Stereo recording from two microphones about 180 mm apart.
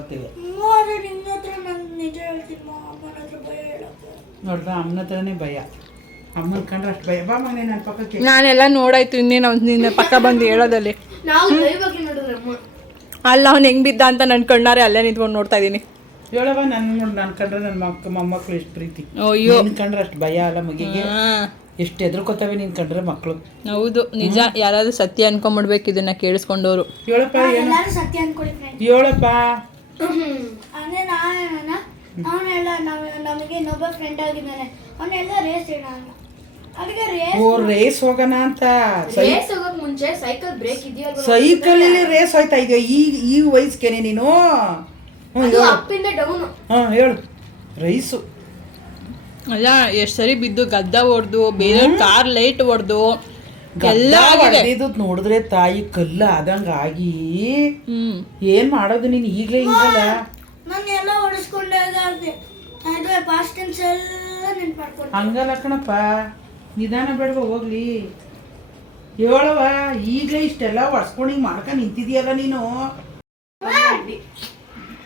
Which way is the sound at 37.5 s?
40° right (ahead or behind).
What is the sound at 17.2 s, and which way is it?
Speech, 65° right (ahead or behind).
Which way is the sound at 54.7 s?
40° right (ahead or behind).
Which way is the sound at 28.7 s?
40° right (ahead or behind).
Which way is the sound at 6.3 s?
75° right (ahead or behind).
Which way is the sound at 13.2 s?
15° right (ahead or behind).